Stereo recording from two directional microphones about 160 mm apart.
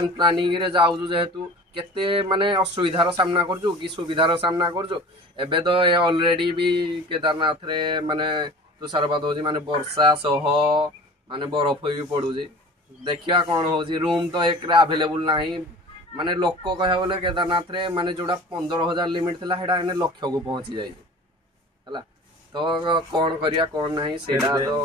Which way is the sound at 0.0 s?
30° right (ahead or behind).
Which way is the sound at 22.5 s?
30° right (ahead or behind).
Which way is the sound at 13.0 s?
30° right (ahead or behind).